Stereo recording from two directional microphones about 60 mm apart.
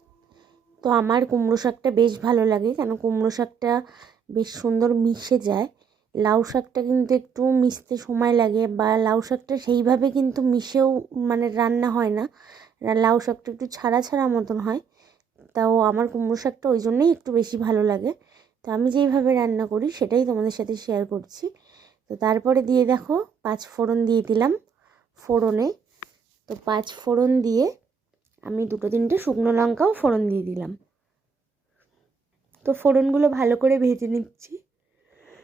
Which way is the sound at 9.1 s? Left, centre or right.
Right.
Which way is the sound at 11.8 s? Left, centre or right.
Right.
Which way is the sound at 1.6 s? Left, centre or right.
Right.